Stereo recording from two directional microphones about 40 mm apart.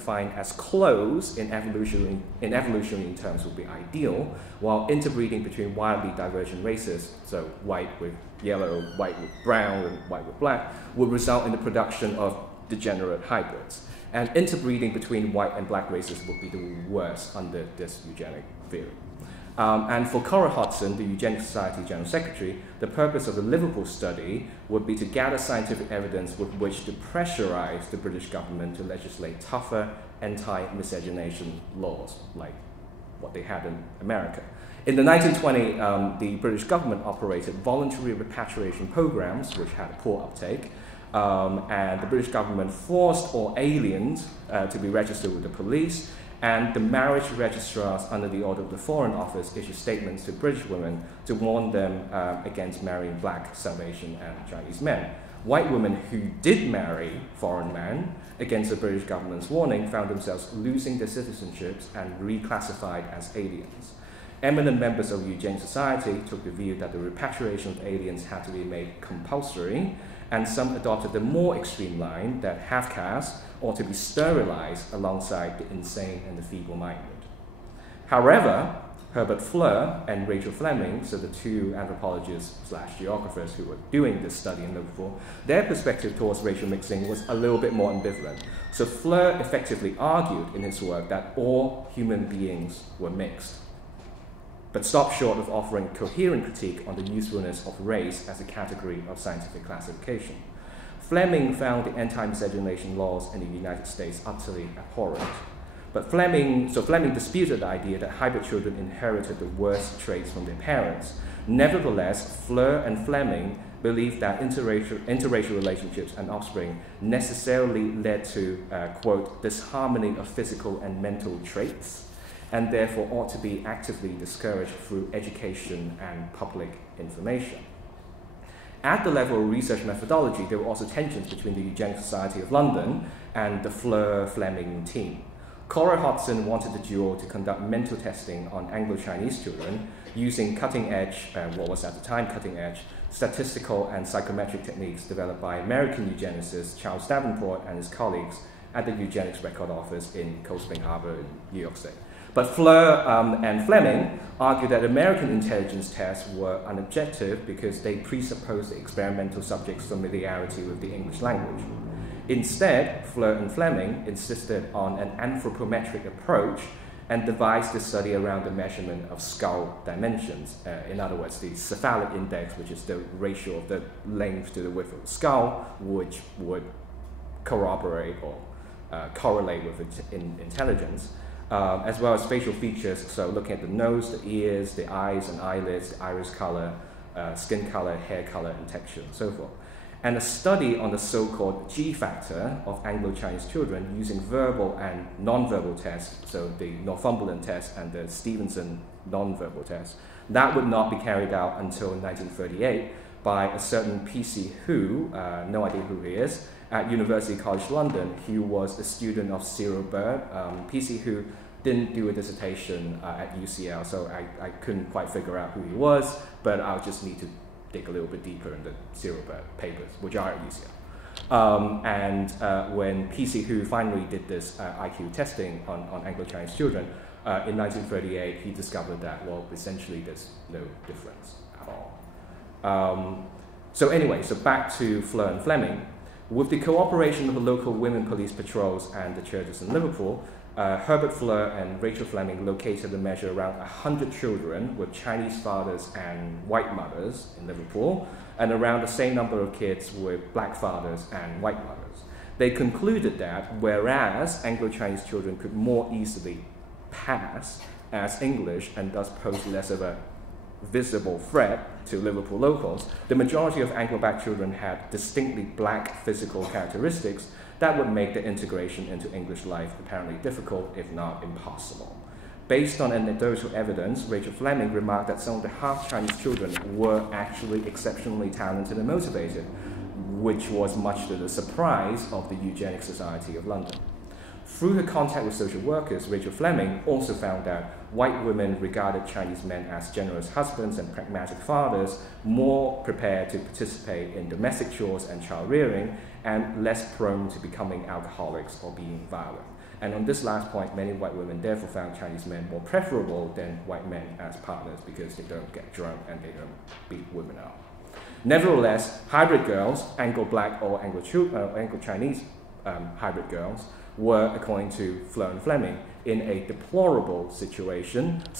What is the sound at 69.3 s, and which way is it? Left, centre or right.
Speech, centre.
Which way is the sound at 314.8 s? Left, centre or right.
Centre.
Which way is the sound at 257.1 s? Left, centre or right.
Centre.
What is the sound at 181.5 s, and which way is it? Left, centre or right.
A man's voice, right.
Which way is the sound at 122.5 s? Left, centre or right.
Right.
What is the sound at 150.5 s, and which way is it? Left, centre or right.
Speech, centre.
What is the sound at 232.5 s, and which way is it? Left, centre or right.
Speech, right.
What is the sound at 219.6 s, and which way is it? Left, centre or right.
A man's voice, right.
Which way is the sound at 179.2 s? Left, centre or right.
Centre.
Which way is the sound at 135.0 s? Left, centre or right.
Right.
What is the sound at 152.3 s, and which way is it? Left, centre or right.
A man's voice, right.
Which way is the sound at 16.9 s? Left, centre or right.
Right.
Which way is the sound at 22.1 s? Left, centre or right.
Right.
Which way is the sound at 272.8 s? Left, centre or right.
Centre.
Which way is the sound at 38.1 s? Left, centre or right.
Right.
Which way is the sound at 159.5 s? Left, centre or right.
Centre.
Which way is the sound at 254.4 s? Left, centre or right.
Centre.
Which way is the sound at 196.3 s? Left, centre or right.
Right.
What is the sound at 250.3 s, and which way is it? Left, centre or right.
Speech, centre.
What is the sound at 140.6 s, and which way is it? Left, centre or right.
A man's voice, right.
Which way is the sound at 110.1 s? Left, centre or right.
Centre.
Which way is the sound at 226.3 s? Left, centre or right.
Right.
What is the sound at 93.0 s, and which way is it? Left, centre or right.
Speech, right.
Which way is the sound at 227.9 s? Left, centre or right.
Right.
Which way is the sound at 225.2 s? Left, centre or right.
Right.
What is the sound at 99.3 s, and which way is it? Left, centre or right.
Speech, centre.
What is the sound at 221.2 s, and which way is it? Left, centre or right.
A man's voice, centre.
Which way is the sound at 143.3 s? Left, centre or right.
Centre.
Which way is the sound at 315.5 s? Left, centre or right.
Right.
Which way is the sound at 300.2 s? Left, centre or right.
Centre.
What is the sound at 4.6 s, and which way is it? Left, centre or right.
A man's voice, centre.